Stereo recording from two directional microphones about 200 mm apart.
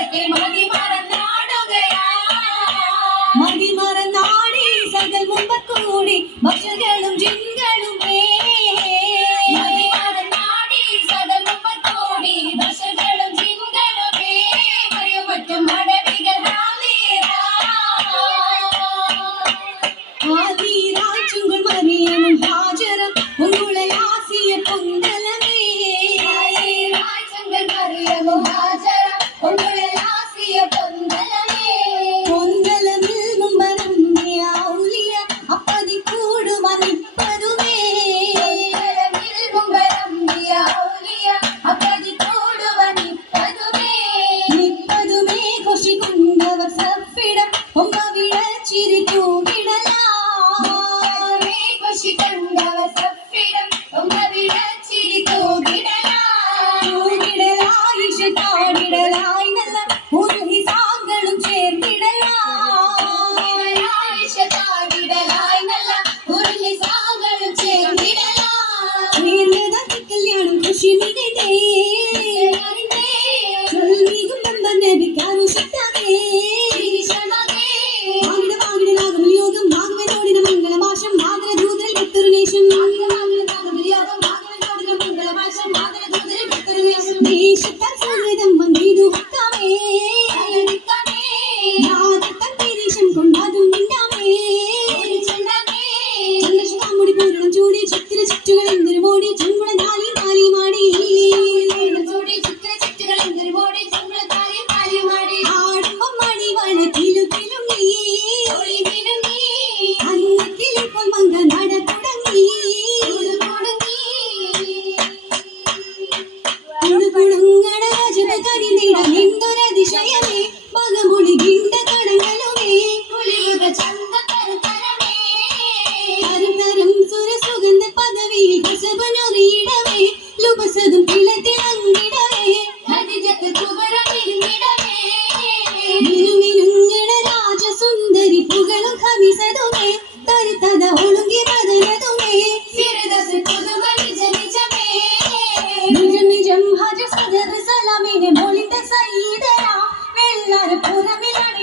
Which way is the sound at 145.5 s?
35° right (ahead or behind).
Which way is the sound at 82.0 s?
30° right (ahead or behind).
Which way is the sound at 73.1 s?
35° right (ahead or behind).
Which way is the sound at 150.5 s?
30° right (ahead or behind).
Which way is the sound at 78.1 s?
30° right (ahead or behind).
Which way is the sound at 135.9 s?
30° right (ahead or behind).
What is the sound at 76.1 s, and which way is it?
Child singing, 30° right (ahead or behind).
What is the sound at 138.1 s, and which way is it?
Child singing, 35° right (ahead or behind).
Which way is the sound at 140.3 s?
35° right (ahead or behind).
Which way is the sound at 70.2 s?
35° right (ahead or behind).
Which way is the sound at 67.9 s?
30° right (ahead or behind).